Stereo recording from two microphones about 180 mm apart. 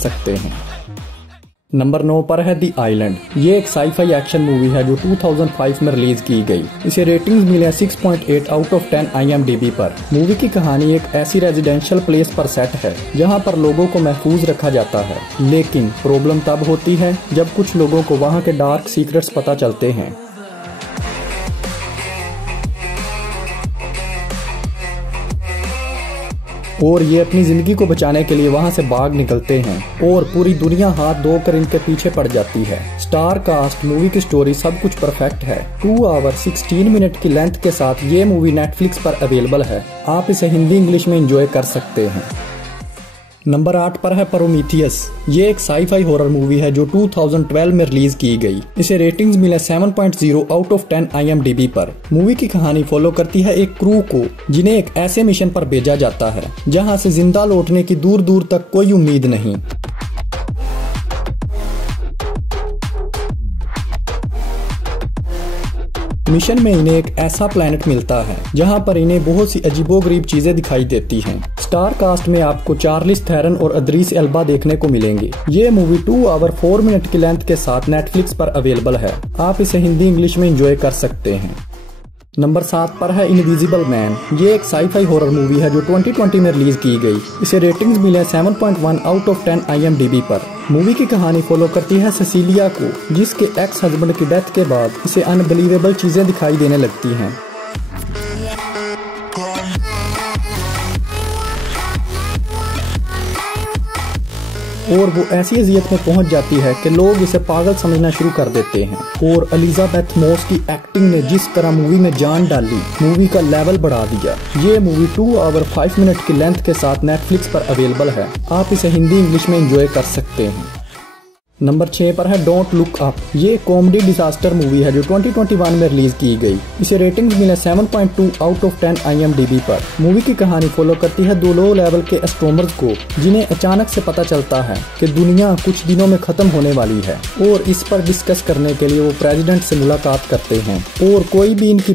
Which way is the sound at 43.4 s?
30° left (ahead or behind).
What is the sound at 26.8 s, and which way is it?
Speech, 25° left (ahead or behind).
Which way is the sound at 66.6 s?
30° left (ahead or behind).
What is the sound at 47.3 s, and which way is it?
Speech, 30° left (ahead or behind).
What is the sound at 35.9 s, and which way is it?
Speech, 25° left (ahead or behind).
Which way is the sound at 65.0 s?
Centre (ahead or behind).